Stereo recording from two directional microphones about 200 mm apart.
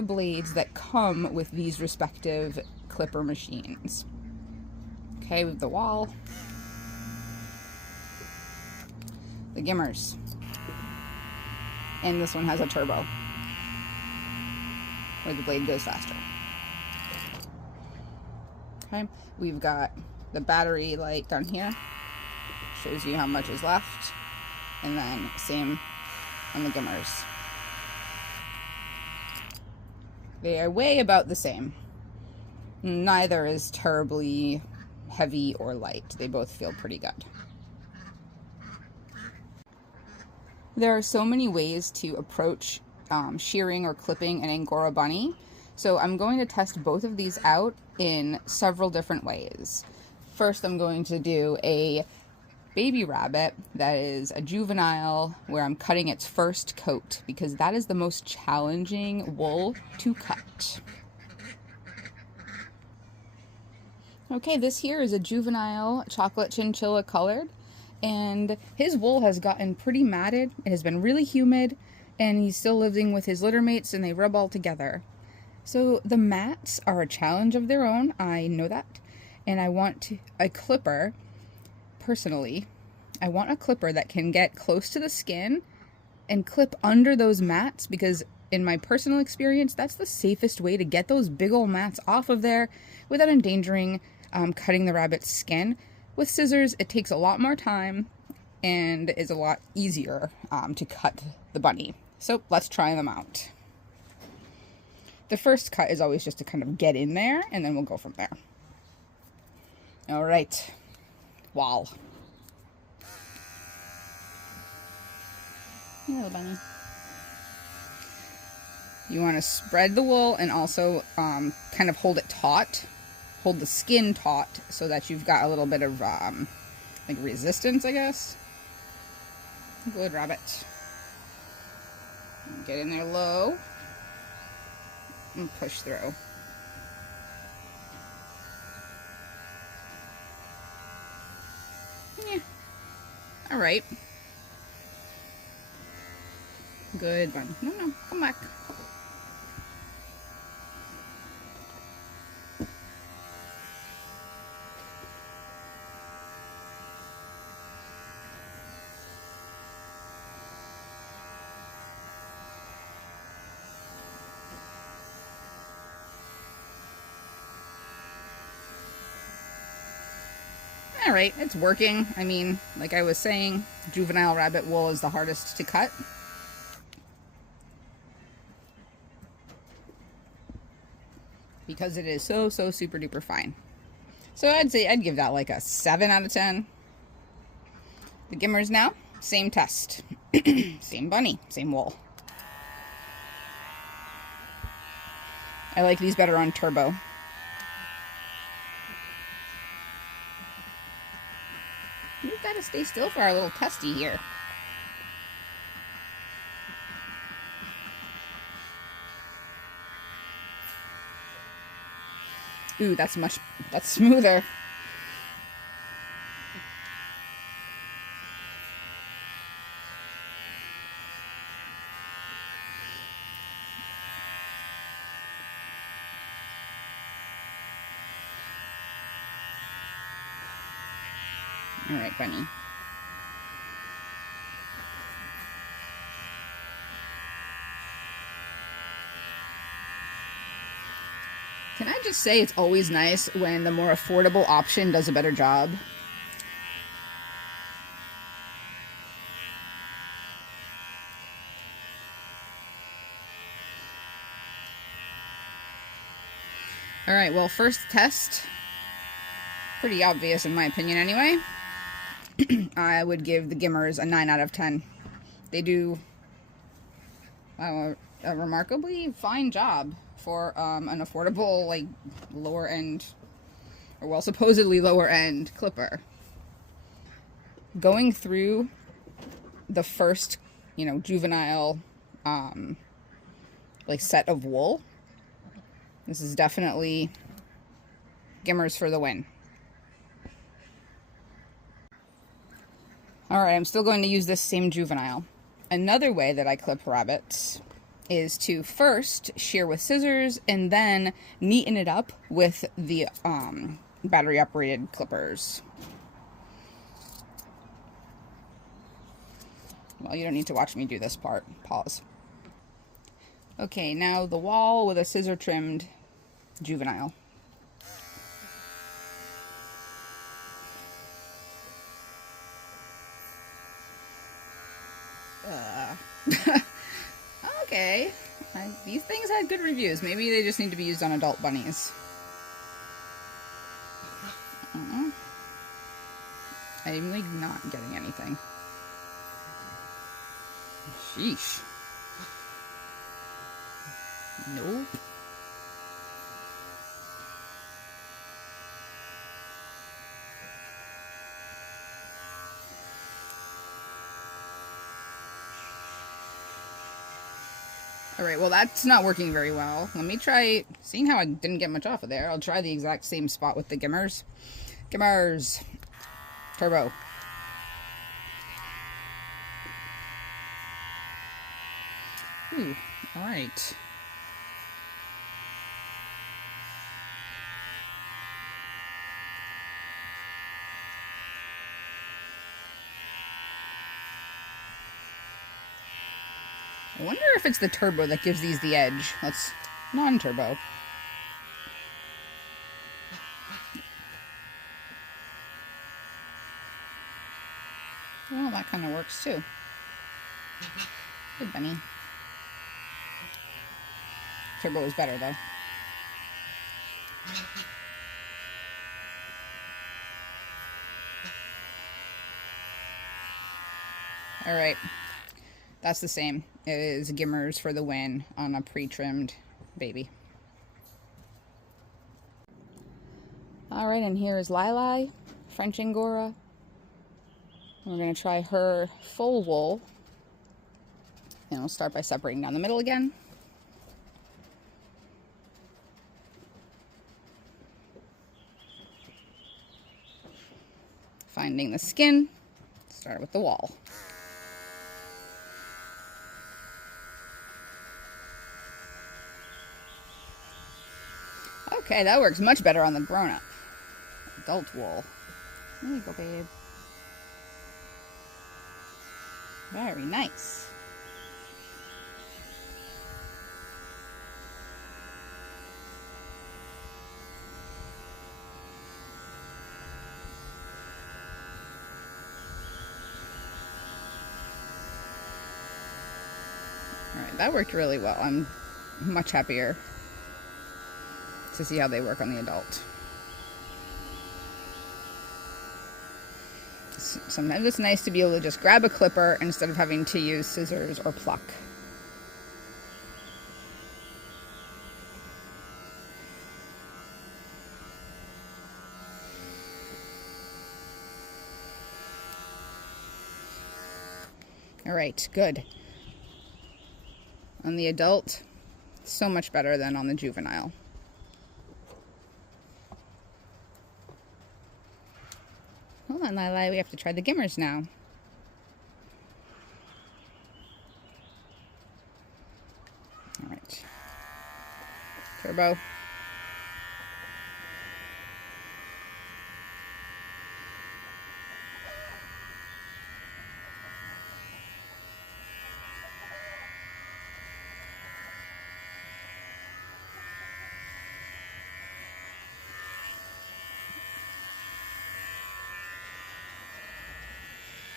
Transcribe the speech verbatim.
blades that come with these respective clipper machines. Okay, with the wall, the gimmers, and this one has a turbo where the blade goes faster. Okay, we've got the battery light down here, shows you how much is left, and then same on the gimmers. They weigh about the same. Neither is terribly heavy or light. They both feel pretty good. There are so many ways to approach um, shearing or clipping an Angora bunny. So I'm going to test both of these out in several different ways. First, I'm going to do a baby rabbit that is a juvenile where I'm cutting its first coat, because that is the most challenging wool to cut. Okay, this here is a juvenile chocolate chinchilla colored, and his wool has gotten pretty matted. It has been really humid, and he's still living with his litter mates, and they rub all together. So the mats are a challenge of their own, I know that, and I want a clipper. Personally, I want a clipper that can get close to the skin and clip under those mats, because in my personal experience, that's the safest way to get those big old mats off of there without endangering um, cutting the rabbit's skin. With scissors, it takes a lot more time and is a lot easier um, to cut the bunny. So let's try them out. The first cut is always just to kind of get in there, and then we'll go from there. All right. Wow. Hello, bunny. You want to spread the wool and also um, kind of hold it taut. Hold the skin taut so that you've got a little bit of um, like resistance, I guess. Good rabbit. Get in there low and push through. Yeah. All right. Good one. No, no, come back. All right, it's working. I mean, like I was saying, juvenile rabbit wool is the hardest to cut. Because it is so, so super duper fine. So I'd say I'd give that like a seven out of ten. The gimmers now, same test. Same bunny, same wool. I like these better on turbo. We've got to stay still for our little testy here. Ooh, that's much, that's smoother. All right, bunny. Can I just say it's always nice when the more affordable option does a better job? All right, well, first test, pretty obvious in my opinion anyway. I would give the gimmers a nine out of ten. They do a, a remarkably fine job for um, an affordable, like, lower end, or well, supposedly lower end clipper. Going through the first, you know, juvenile, um, like, set of wool, this is definitely gimmers for the win. Alright, I'm still going to use this same juvenile. Another way that I clip rabbits is to first shear with scissors and then neaten it up with the um, battery-operated clippers. Well, you don't need to watch me do this part. Pause. Okay, now the wall with a scissor-trimmed juvenile. Uh. Okay. I, these things had good reviews. Maybe they just need to be used on adult bunnies. Uh-uh. I'm like not getting anything. Sheesh. Nope. Alright, well that's not working very well. Let me try, seeing how I didn't get much off of there, I'll try the exact same spot with the Gimmers. Gimmers! Turbo. Ooh, alright. I wonder if it's the turbo that gives these the edge. That's non-turbo. Well, that kind of works too. Good bunny. Turbo is better though. Alright. That's the same. It is Gimmers for the win on a pre-trimmed baby. Alright, and here is Lili, French Angora. We're going to try her full wool. And we'll start by separating down the middle again. Finding the skin. Start with the wall. Okay, that works much better on the grown-up. Adult wool. There you go, babe. Very nice. Alright, that worked really well. I'm much happier to see how they work on the adult. Sometimes it's nice to be able to just grab a clipper instead of having to use scissors or pluck. Alright, good. On the adult, so much better than on the juvenile. Hold on, Lili, we have to try the Gimmers now. Alright. Turbo.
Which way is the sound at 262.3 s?
40° left (ahead or behind).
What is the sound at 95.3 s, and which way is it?
Speech, 45° left (ahead or behind).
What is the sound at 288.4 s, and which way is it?
A woman's voice, 40° left (ahead or behind).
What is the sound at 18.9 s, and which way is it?
Speech, 35° left (ahead or behind).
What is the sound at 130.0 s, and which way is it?
Speech, 40° left (ahead or behind).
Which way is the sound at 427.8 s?
30° left (ahead or behind).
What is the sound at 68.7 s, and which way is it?
Speech, 45° left (ahead or behind).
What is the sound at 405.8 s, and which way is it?
Electric shaver, 25° left (ahead or behind).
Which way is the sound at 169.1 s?
40° left (ahead or behind).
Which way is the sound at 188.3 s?
40° left (ahead or behind).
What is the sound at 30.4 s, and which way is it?
A woman's voice, 35° left (ahead or behind).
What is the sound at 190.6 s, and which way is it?
Speech, 45° left (ahead or behind).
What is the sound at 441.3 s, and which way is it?
Speech, 45° left (ahead or behind).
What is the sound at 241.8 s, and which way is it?
Speech, 45° left (ahead or behind).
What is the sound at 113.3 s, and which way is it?
Electric shaver, 5° left (ahead or behind).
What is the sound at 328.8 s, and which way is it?
Speech, 40° left (ahead or behind).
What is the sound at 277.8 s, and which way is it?
Speech, 40° left (ahead or behind).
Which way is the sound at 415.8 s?
45° left (ahead or behind).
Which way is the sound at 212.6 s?
40° left (ahead or behind).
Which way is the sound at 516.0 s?
45° left (ahead or behind).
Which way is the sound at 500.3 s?
20° left (ahead or behind).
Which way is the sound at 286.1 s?
40° left (ahead or behind).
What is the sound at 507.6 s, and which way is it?
Speech, 45° left (ahead or behind).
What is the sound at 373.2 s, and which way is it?
Speech, 50° left (ahead or behind).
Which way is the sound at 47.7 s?
30° left (ahead or behind).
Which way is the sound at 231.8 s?
40° left (ahead or behind).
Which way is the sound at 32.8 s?
30° left (ahead or behind).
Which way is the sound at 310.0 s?
45° left (ahead or behind).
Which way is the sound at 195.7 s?
45° left (ahead or behind).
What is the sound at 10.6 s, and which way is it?
Electric shaver, 10° left (ahead or behind).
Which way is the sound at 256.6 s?
50° left (ahead or behind).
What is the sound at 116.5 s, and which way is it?
Electric shaver, 5° right (ahead or behind).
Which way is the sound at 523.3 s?
45° left (ahead or behind).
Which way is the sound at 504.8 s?
45° left (ahead or behind).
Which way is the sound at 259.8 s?
45° left (ahead or behind).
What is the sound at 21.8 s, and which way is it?
Electric shaver, 5° left (ahead or behind).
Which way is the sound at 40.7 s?
30° left (ahead or behind).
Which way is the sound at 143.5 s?
50° left (ahead or behind).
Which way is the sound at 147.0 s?
45° left (ahead or behind).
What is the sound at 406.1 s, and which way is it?
Electric shaver, 40° left (ahead or behind).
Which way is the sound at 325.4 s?
45° left (ahead or behind).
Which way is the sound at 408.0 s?
Centre (ahead or behind).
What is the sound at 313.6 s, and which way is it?
Speech, 45° left (ahead or behind).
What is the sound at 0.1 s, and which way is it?
Speech, 35° left (ahead or behind).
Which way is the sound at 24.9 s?
35° left (ahead or behind).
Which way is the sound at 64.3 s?
30° left (ahead or behind).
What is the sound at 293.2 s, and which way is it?
A woman's voice, 30° left (ahead or behind).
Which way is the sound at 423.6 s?
25° left (ahead or behind).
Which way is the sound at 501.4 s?
25° left (ahead or behind).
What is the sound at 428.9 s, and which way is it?
Speech, 25° left (ahead or behind).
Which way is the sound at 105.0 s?
40° left (ahead or behind).